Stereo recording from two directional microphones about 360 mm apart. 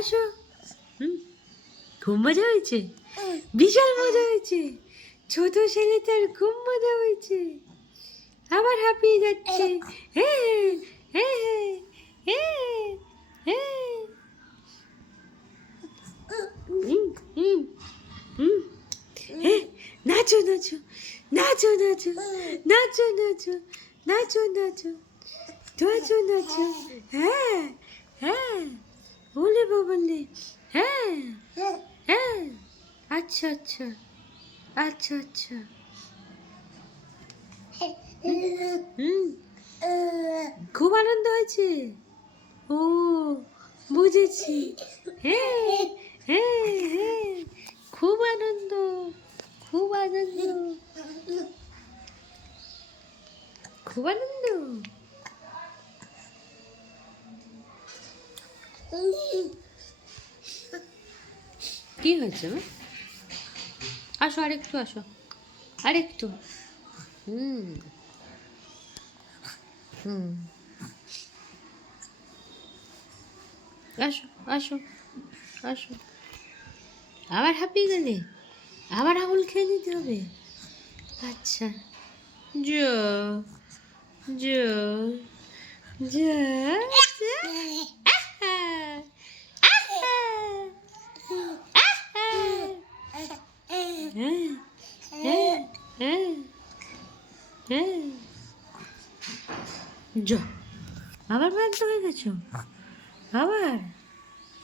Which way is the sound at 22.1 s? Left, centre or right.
Centre.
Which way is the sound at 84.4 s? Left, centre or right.
Centre.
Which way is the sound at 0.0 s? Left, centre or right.
Centre.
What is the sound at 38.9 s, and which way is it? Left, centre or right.
Speech, centre.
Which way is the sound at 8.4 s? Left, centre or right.
Centre.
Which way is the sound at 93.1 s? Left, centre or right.
Centre.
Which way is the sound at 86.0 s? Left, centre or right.
Centre.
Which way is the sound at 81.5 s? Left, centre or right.
Centre.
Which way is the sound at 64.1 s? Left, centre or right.
Centre.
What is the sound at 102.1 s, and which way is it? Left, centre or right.
A woman's voice, centre.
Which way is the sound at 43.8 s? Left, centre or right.
Centre.